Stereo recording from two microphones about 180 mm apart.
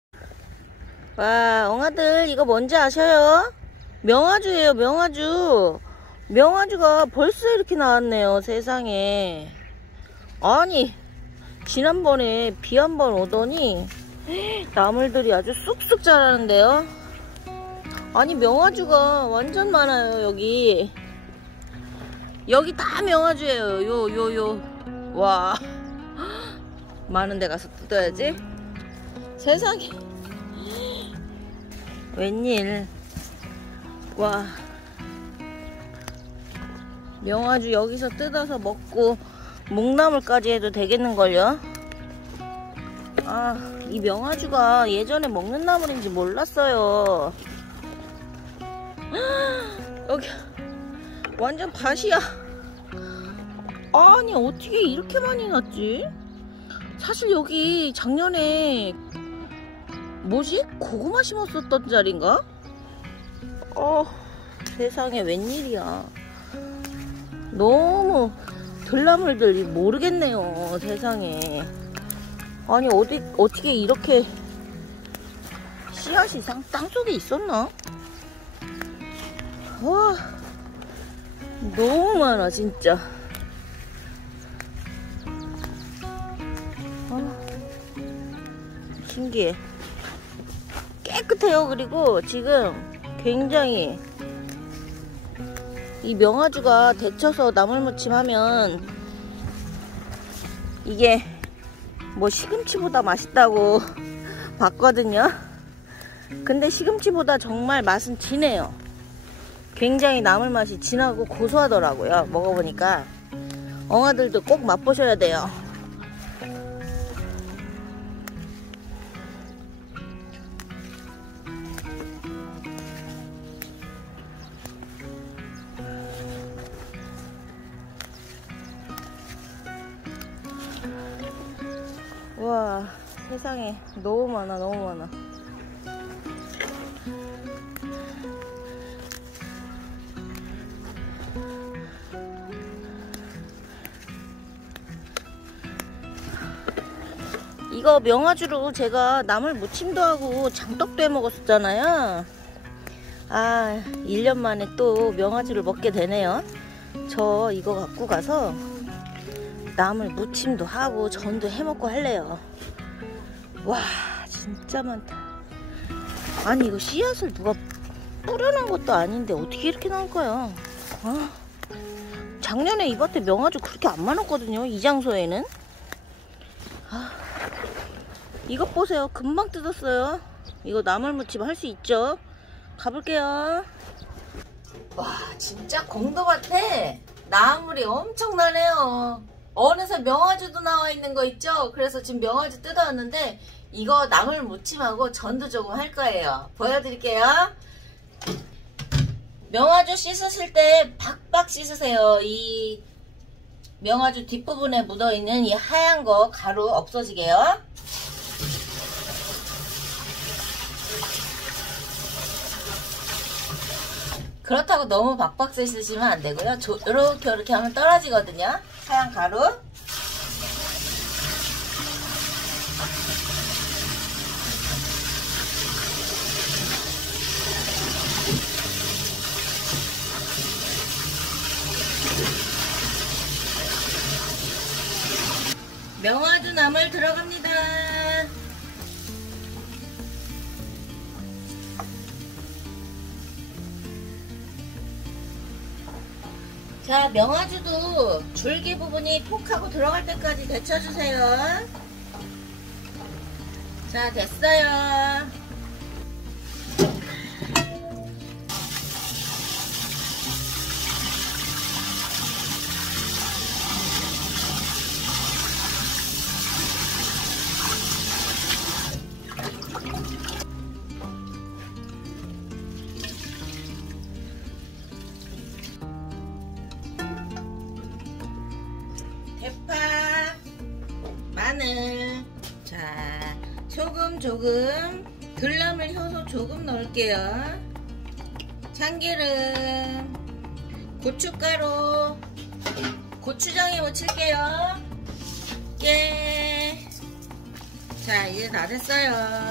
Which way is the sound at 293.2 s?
65° right (ahead or behind).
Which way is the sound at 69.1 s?
15° left (ahead or behind).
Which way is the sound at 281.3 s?
80° right.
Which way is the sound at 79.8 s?
20° left (ahead or behind).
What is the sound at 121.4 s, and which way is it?
Music, centre (ahead or behind).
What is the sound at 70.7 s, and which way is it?
Speech, centre (ahead or behind).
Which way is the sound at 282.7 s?
55° right (ahead or behind).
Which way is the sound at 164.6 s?
10° right (ahead or behind).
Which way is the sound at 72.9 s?
15° left (ahead or behind).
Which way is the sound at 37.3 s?
20° left (ahead or behind).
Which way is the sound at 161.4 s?
Centre (ahead or behind).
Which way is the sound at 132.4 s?
10° left (ahead or behind).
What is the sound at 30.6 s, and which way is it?
Music, 30° left (ahead or behind).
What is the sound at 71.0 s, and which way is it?
Speech, 15° left (ahead or behind).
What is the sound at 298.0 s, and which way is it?
Speech, 65° right (ahead or behind).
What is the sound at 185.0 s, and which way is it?
Speech, 15° right (ahead or behind).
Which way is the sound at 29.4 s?
25° left (ahead or behind).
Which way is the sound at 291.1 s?
65° right (ahead or behind).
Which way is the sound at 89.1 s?
10° left (ahead or behind).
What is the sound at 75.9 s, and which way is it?
Speech, 20° left (ahead or behind).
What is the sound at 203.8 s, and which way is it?
Speech, 30° right (ahead or behind).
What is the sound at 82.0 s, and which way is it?
Speech, 10° left (ahead or behind).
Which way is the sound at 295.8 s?
70° right (ahead or behind).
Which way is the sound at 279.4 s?
60° right (ahead or behind).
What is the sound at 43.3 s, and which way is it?
Speech, 10° left (ahead or behind).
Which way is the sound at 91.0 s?
5° left (ahead or behind).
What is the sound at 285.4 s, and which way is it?
Speech, 60° right (ahead or behind).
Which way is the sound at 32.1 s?
5° left (ahead or behind).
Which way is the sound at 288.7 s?
60° right (ahead or behind).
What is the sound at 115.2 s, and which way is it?
Music, 5° left (ahead or behind).